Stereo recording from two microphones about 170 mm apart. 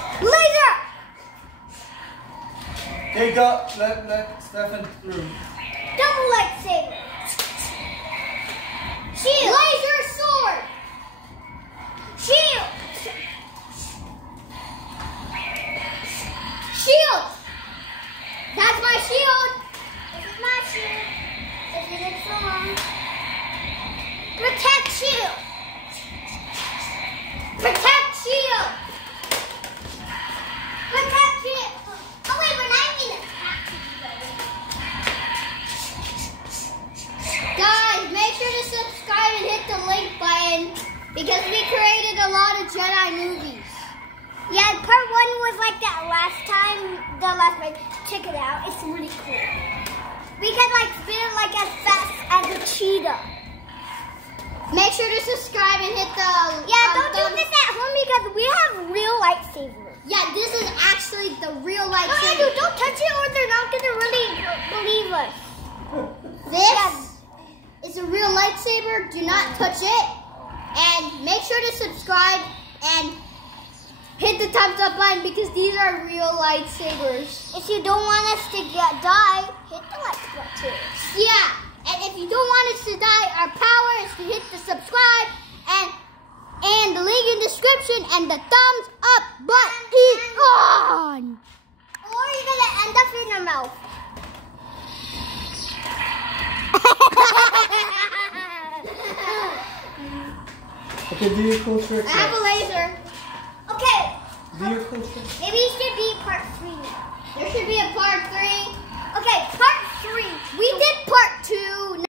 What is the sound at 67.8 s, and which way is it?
A child's voice, 20° right (ahead or behind).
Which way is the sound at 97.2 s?
25° right (ahead or behind).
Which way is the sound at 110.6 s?
15° right (ahead or behind).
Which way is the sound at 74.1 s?
15° right (ahead or behind).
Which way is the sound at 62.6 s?
Centre (ahead or behind).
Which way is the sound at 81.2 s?
30° right (ahead or behind).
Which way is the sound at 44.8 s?
15° left (ahead or behind).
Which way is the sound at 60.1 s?
30° right (ahead or behind).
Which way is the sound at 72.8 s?
15° right (ahead or behind).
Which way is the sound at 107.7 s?
25° right (ahead or behind).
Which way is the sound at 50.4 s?
15° left (ahead or behind).